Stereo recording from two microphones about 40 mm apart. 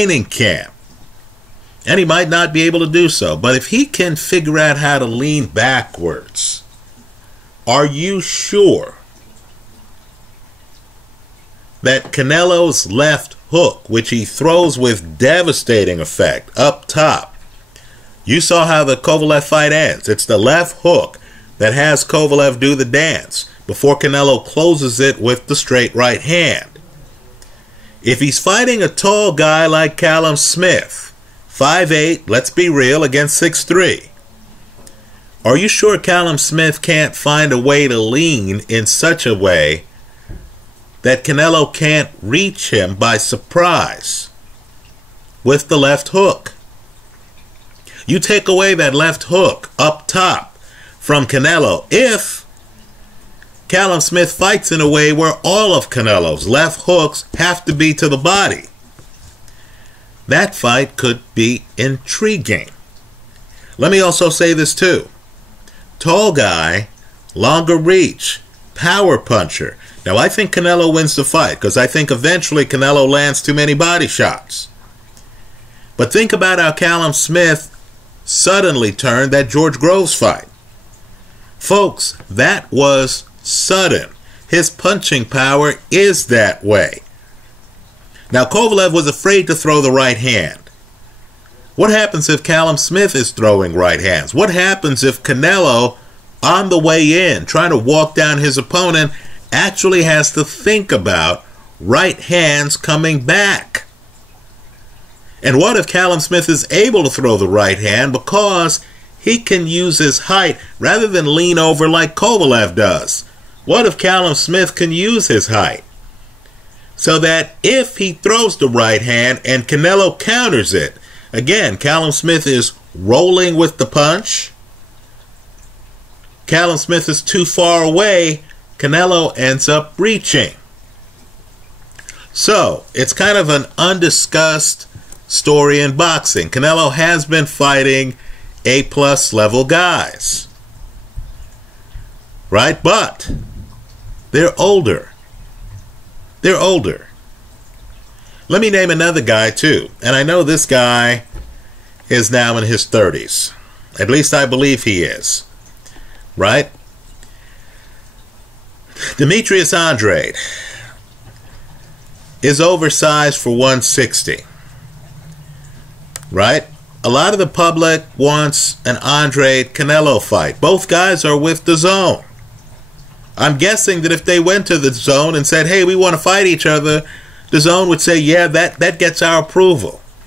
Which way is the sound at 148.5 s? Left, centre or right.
Centre.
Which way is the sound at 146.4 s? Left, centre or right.
Centre.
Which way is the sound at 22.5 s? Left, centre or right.
Centre.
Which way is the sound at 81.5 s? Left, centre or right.
Centre.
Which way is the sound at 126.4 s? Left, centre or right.
Centre.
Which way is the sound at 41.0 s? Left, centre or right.
Centre.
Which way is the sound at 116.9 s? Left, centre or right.
Centre.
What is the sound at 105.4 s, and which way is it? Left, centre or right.
Speech, centre.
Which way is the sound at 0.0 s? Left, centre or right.
Centre.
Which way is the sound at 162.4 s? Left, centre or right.
Centre.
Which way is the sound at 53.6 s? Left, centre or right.
Centre.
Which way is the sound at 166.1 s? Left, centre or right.
Centre.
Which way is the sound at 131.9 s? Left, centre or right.
Centre.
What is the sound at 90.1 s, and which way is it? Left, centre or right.
Speech, centre.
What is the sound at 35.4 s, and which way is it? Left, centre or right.
Speech, centre.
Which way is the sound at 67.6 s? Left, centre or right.
Centre.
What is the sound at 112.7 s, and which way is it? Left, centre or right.
Speech, centre.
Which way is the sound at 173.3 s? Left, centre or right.
Centre.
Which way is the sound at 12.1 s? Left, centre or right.
Centre.